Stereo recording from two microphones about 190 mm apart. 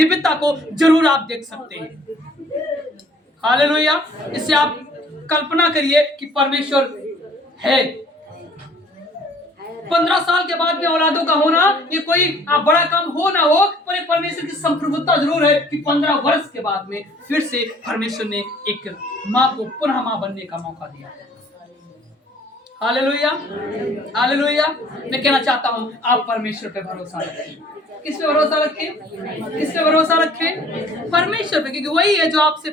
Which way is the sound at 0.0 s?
Centre (ahead or behind).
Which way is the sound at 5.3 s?
5° left (ahead or behind).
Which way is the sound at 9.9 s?
Centre (ahead or behind).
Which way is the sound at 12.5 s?
10° left (ahead or behind).